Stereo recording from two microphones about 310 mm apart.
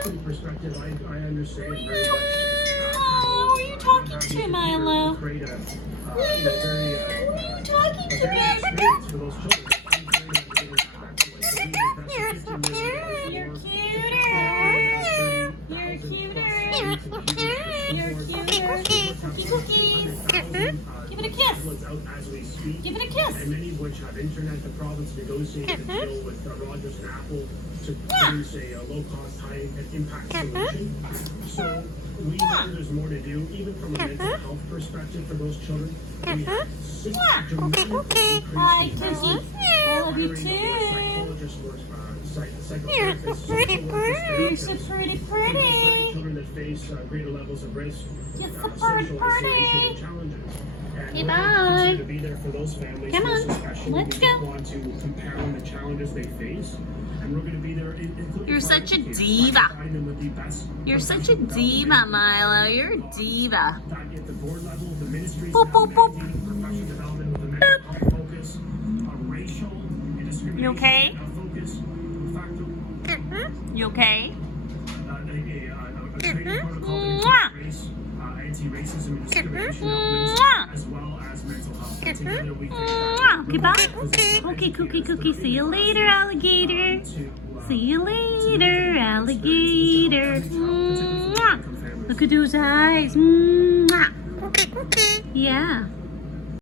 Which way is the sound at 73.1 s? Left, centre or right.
Centre.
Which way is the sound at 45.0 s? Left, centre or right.
Centre.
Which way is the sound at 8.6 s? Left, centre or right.
Centre.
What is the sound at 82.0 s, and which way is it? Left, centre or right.
Speech, centre.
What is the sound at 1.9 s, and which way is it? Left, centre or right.
Baby cry, right.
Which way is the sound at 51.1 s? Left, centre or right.
Centre.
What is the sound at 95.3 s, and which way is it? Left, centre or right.
A woman's voice, centre.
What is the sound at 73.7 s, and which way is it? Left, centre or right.
A woman's voice, centre.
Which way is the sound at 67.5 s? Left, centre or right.
Centre.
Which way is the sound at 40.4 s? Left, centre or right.
Centre.